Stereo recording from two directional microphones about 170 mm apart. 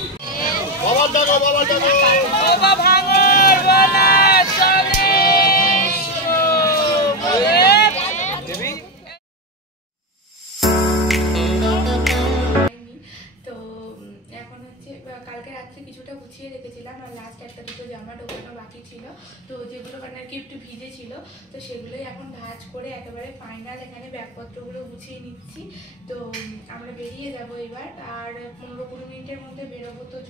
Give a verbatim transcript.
বাবা ডাকো বাবা ডাকো বাবা ভাঙর বলা চলে দেবী। তো এখন হচ্ছে কালকে রাত্রে কিছুটা গুছিয়ে রেখেছিলাম আর লাস্ট একটা দুটো জামা ঢোকানো বাকি ছিল, তো যেগুলো মানে আর কি একটু ভিজে ছিল, তো সেগুলোই এখন ভাঁজ করে একেবারে ফাইনাল এখানে ব্যাগপত্রগুলো গুছিয়ে নিচ্ছি। তো আমরা বেরিয়ে যাবো এবার, আর পনেরো কুড়ি মিনিটের মধ্যে বেরোবো। তো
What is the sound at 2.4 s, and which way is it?
Vehicle, 70° left (ahead or behind).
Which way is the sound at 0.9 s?
50° left (ahead or behind).